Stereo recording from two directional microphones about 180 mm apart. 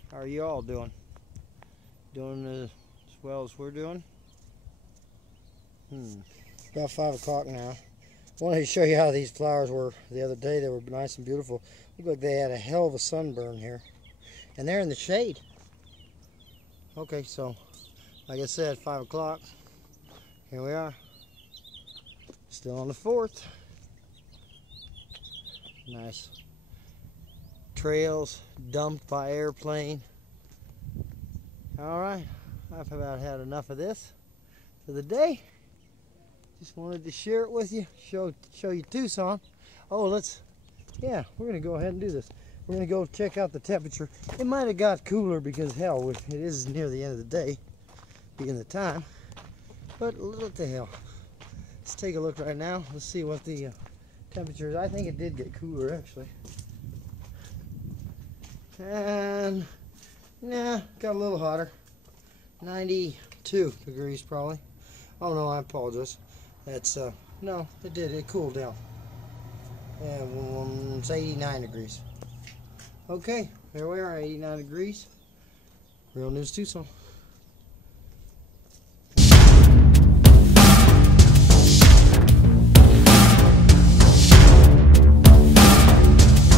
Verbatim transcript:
How are you all doing? Doing as well as we're doing? Hmm. About five o'clock now. I wanted to show you how these flowers were the other day. They were nice and beautiful. Look like they had a hell of a sunburn here. And they're in the shade. Okay, so like I said, five o'clock. Here we are. Still on the fourth. Nice. Trails dumped by airplane. Alright, I've about had enough of this for the day. Just wanted to share it with you, show show you Tucson. Oh, let's, yeah, we're going to go ahead and do this. We're going to go check out the temperature. It might have got cooler because, hell, it is near the end of the day, being the time. But what the hell. Let's take a look right now. Let's see what the uh, temperature is. I think it did get cooler, actually. And, nah, got a little hotter. ninety-two degrees, probably. Oh, no, I apologize. That's, uh, no, it did. It cooled down. And it's eighty-nine degrees. Okay, here we are, eighty-nine degrees. Real News Tucson.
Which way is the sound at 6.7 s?
30° right (ahead or behind).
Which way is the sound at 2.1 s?
5° right (ahead or behind).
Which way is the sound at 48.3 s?
20° right (ahead or behind).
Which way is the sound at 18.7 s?
25° right (ahead or behind).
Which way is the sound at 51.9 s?
15° right (ahead or behind).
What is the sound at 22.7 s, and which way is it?
Speech, 15° right (ahead or behind).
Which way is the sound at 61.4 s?
20° right (ahead or behind).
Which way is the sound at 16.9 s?
25° right (ahead or behind).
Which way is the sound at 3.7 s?
35° right (ahead or behind).